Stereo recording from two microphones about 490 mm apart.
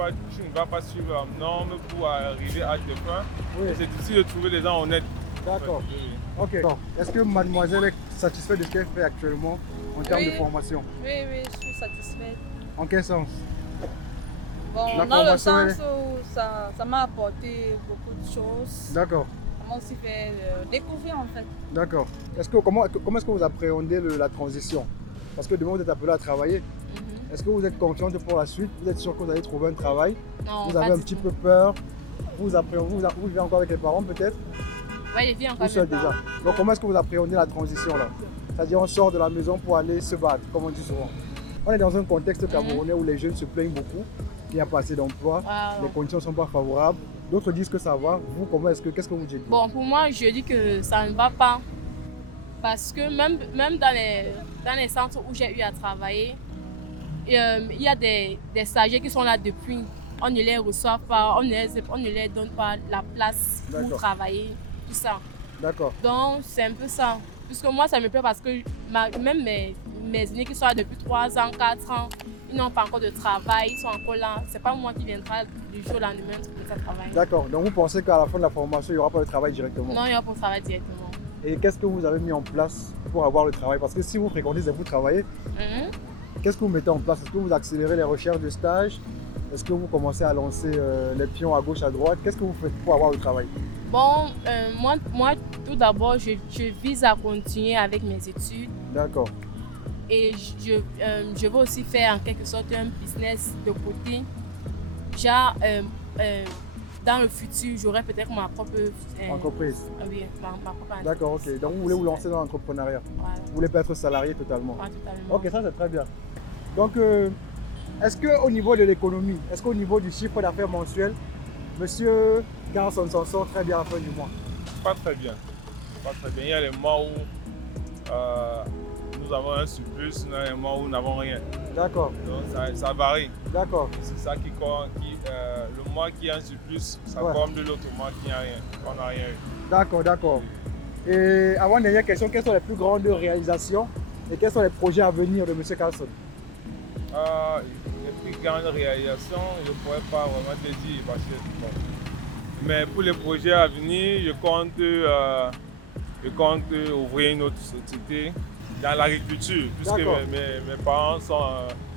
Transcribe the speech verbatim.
Tu ne vas pas suivre la norme pour arriver à tes fins. Oui. C'est difficile de trouver des gens honnêtes. D'accord. En fait. Ok. Est-ce que mademoiselle est satisfaite de ce qu'elle fait actuellement en termes oui. de formation? Oui, oui, je suis satisfaite. En quel sens? Bon, la dans le sens est... où ça, ça m'a apporté beaucoup de choses. D'accord. Ça m'a aussi fait euh, découvrir en fait. D'accord. Est-ce que, comment comment est-ce que vous appréhendez le, la transition? Parce que demain vous êtes appelé à travailler. Mm-hmm. Est-ce que vous êtes confiante pour la suite? Vous êtes sûr que vous allez trouver un travail? Non, vous avez un petit peu peur? Vous appréhendez, vous, vous vivez encore avec les parents peut-être? Oui, je vis encore avec les parents. Déjà. Donc comment est-ce que vous appréhendez la transition là? C'est-à-dire on sort de la maison pour aller se battre, comme on dit souvent. On est dans un contexte camerounais où les jeunes se plaignent beaucoup. Il n'y a pas assez d'emploi, wow. les conditions ne sont pas favorables. D'autres disent que ça va. Vous, comment est-ce que, qu'est-ce que vous dites? Bon, pour moi, je dis que ça ne va pas. Parce que même, même dans, les, dans les centres où j'ai eu à travailler, euh, il y a des, des stagiaires qui sont là depuis. On ne les reçoit pas, on ne les, on ne les donne pas la place pour travailler, tout ça. D'accord. Donc, c'est un peu ça. Puisque moi, ça me plaît parce que ma, même mes, mes aînés qui sont là depuis trois ans, quatre ans, ils n'ont pas encore de travail, ils sont encore là. C'est pas moi qui viendra du jour au lendemain pour ça travailler. D'accord. Donc vous pensez qu'à la fin de la formation, il n'y aura pas de travail directement? Non, il n'y aura pas de travail directement. Et qu'est-ce que vous avez mis en place pour avoir le travail? Parce que si vous fréquentez et vous travaillez, mm-hmm. qu'est-ce que vous mettez en place? Est-ce que vous accélérez les recherches de stage? Est-ce que vous commencez à lancer euh, les pions à gauche, à droite? Qu'est-ce que vous faites pour avoir le travail? Bon, euh, moi, moi, tout d'abord, je, je vise à continuer avec mes études. D'accord. Et je, euh, je veux aussi faire en quelque sorte un business de côté. Genre, euh, euh, dans le futur, j'aurai peut-être ma propre euh, entreprise. Euh, oui, ma, ma propre entreprise. D'accord, ok. Donc vous voulez vous lancer dans l'entrepreneuriat. Voilà. Vous voulez pas être salarié totalement. Ouais, totalement. Ok, ça c'est très bien. Donc, euh, est-ce qu'au niveau de l'économie, est-ce qu'au niveau du chiffre d'affaires mensuel, monsieur Garçon s'en sort très bien à la fin du mois? Pas très bien. Pas très bien. Il y a les mois où euh, nous avons un surplus, il y a les mois où nous n'avons rien. D'accord. Donc ça, ça varie. D'accord. C'est ça qui compte. Qui, euh, le mois qui a un surplus, ça ouais. comme de l'autre mois qui n'a rien. On n'a rien eu. D'accord, d'accord. Et avant dernière question, quelles sont les plus grandes réalisations et quels sont les projets à venir de monsieur Carlson? Euh, les plus grandes réalisations, je ne pourrais pas vraiment te dire parce que bon. Mais pour les projets à venir, je compte, euh, je compte ouvrir une autre société dans l'agriculture, puisque mes, mes, mes parents sont, euh,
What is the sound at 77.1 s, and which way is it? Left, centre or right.
Speech, centre.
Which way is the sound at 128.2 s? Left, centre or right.
Right.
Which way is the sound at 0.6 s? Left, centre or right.
Right.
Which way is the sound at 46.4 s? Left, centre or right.
Centre.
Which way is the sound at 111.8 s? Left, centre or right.
Centre.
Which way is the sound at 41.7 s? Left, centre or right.
Centre.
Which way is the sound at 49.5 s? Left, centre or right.
Right.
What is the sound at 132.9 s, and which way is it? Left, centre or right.
Speech, right.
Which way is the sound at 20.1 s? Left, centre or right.
Right.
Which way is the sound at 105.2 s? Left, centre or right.
Right.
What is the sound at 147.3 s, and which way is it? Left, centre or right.
Speech, right.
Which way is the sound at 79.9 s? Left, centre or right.
Right.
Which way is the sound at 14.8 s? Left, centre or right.
Right.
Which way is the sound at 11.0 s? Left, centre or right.
Right.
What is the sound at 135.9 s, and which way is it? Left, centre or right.
Speech, right.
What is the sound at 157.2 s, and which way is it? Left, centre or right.
Speech, right.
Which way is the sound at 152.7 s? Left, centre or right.
Right.